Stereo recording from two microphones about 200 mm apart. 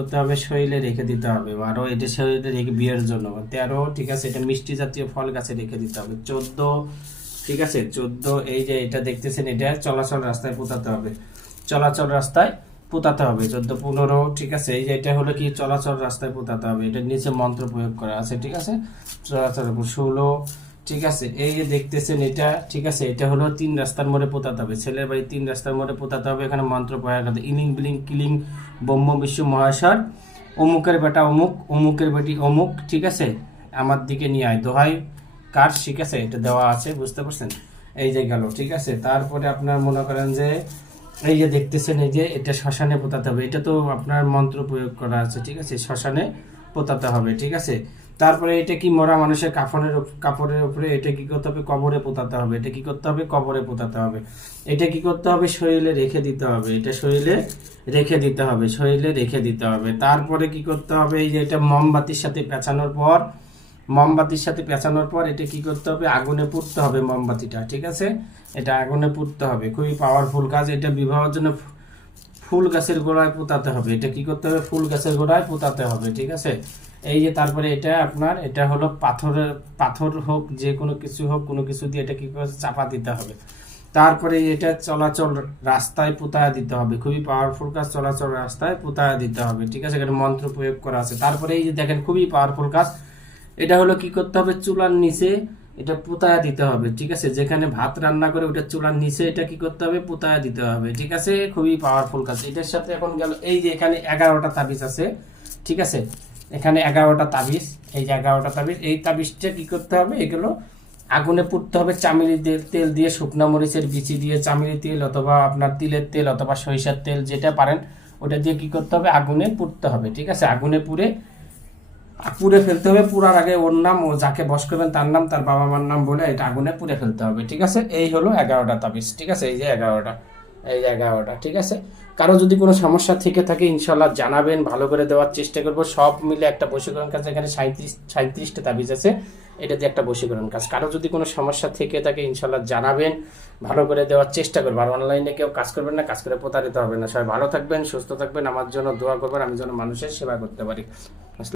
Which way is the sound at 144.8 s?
10° right (ahead or behind).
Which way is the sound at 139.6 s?
Centre (ahead or behind).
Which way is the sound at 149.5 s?
10° left (ahead or behind).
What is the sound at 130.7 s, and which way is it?
Speech, 25° left (ahead or behind).